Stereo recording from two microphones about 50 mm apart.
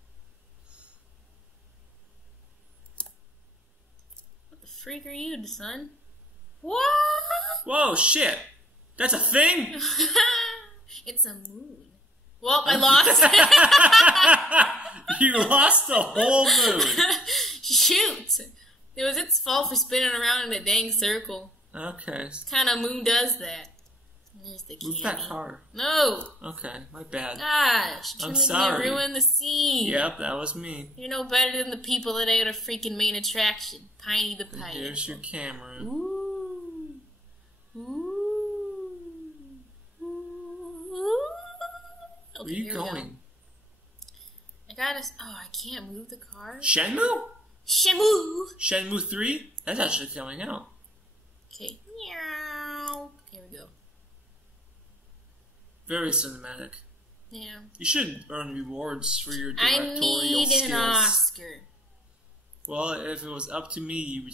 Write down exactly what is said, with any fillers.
What the freak are you, son? What? Whoa, shit. That's a thing? It's a moon. Well, I lost. You lost the whole moon. Shoot. It was its fault for spinning around in a dang circle. Okay. What kind of moon does that? There's the candy. Move that car. No. Okay, my bad. Gosh, I'm sorry. You ruined the scene. Yep, that was me. You're no better than the people that ate a freaking main attraction, Piney the Pineapple. Here's your camera. Ooh. Ooh. Ooh. Okay, where are you going? I gotta. Oh, I can't move the car. Shenmue? Shenmue. Shenmue three? That's actually coming out. Okay. Meow. Here we go. Very cinematic. Yeah. You should earn rewards for your directorial skills. I need an Oscar. Well, if it was up to me, you would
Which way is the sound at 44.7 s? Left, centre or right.
Centre.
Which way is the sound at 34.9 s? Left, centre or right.
Right.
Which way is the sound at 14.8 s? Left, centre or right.
Right.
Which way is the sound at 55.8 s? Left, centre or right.
Right.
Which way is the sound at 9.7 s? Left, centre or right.
Centre.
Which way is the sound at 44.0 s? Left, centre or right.
Centre.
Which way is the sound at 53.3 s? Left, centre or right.
Centre.